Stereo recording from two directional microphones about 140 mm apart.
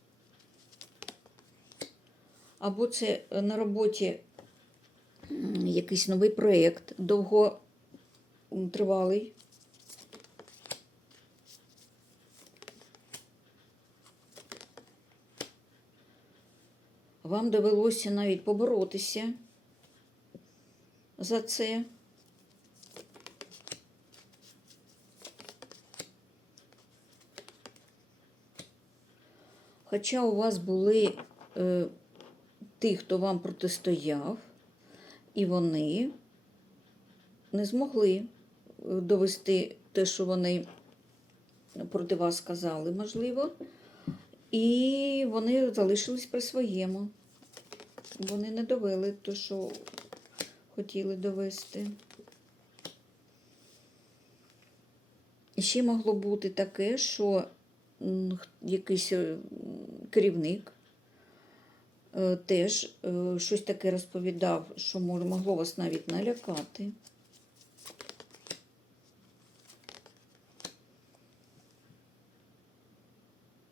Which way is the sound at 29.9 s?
20° right (ahead or behind).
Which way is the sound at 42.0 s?
20° right (ahead or behind).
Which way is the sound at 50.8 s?
20° right (ahead or behind).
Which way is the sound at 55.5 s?
20° right (ahead or behind).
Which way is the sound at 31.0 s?
40° left (ahead or behind).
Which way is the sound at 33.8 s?
20° right (ahead or behind).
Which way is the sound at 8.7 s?
20° right (ahead or behind).